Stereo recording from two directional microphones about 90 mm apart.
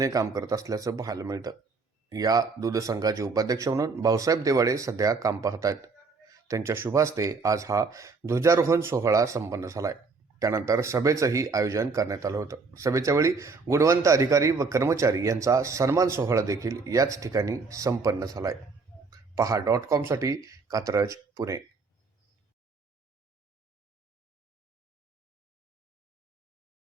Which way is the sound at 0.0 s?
40° right (ahead or behind).